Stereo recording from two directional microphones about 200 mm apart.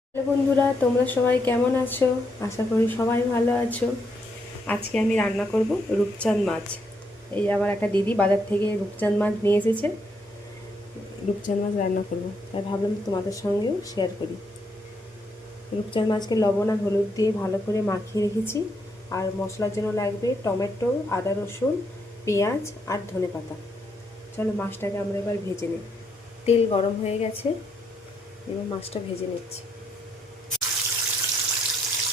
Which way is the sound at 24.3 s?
10° left (ahead or behind).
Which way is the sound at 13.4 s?
15° left (ahead or behind).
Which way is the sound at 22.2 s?
15° left (ahead or behind).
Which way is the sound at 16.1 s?
20° left (ahead or behind).